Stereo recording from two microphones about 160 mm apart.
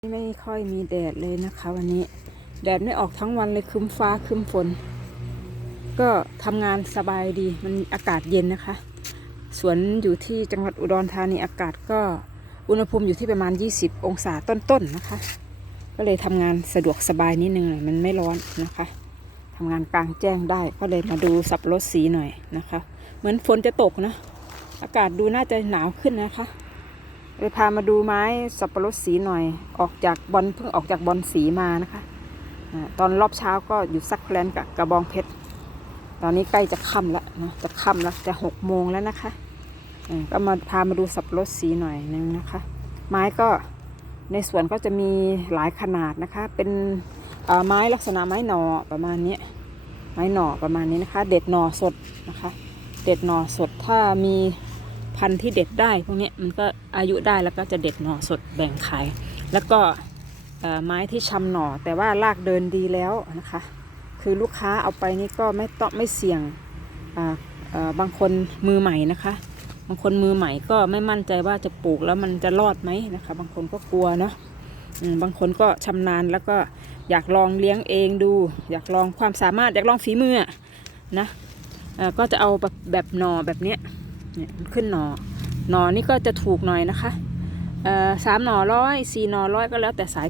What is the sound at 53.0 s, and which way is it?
Speech, 30° right (ahead or behind).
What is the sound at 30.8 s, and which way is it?
Speech, 15° right (ahead or behind).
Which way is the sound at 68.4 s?
60° right (ahead or behind).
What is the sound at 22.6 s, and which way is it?
Speech, 50° right (ahead or behind).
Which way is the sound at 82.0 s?
35° right (ahead or behind).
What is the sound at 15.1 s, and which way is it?
Speech, 25° right (ahead or behind).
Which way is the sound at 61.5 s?
10° right (ahead or behind).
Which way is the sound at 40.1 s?
20° right (ahead or behind).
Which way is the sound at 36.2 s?
20° right (ahead or behind).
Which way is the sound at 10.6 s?
15° right (ahead or behind).